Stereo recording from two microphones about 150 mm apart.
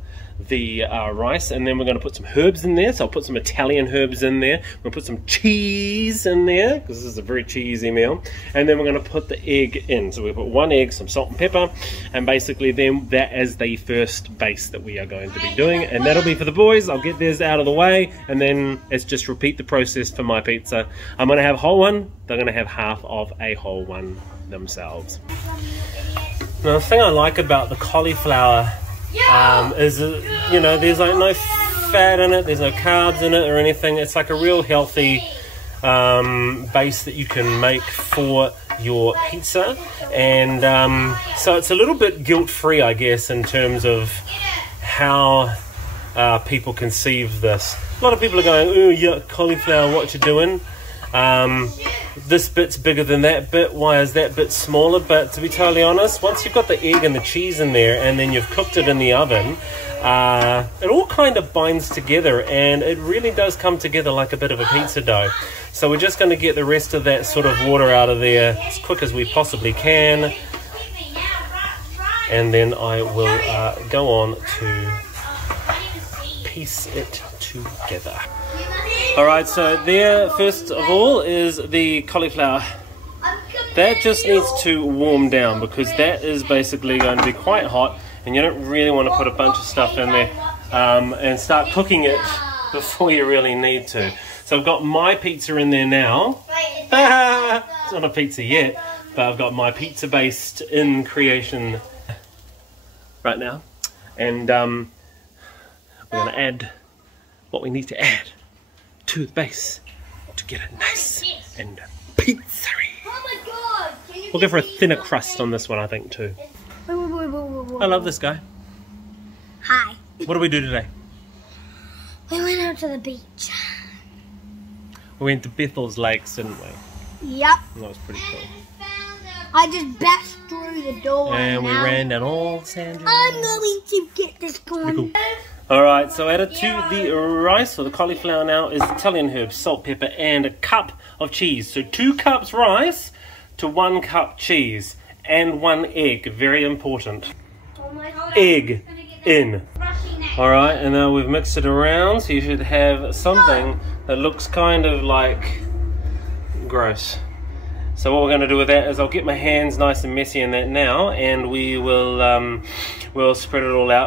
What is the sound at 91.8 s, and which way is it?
Speech, 30° left (ahead or behind).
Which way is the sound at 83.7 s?
10° left (ahead or behind).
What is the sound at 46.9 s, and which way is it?
Speech, 15° left (ahead or behind).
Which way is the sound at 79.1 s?
5° left (ahead or behind).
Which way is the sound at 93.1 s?
25° left (ahead or behind).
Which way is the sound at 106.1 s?
5° left (ahead or behind).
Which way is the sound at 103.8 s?
20° left (ahead or behind).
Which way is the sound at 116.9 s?
20° left (ahead or behind).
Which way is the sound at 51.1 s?
15° left (ahead or behind).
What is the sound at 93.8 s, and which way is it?
Speech, 20° left (ahead or behind).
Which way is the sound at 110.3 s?
10° left (ahead or behind).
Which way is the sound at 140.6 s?
10° left (ahead or behind).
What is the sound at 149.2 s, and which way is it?
A woman's voice, 15° left (ahead or behind).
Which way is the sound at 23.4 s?
10° left (ahead or behind).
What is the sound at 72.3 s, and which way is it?
Speech, 15° left (ahead or behind).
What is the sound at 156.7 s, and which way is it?
A man's voice, 5° left (ahead or behind).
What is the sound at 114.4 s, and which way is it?
Speech, 5° left (ahead or behind).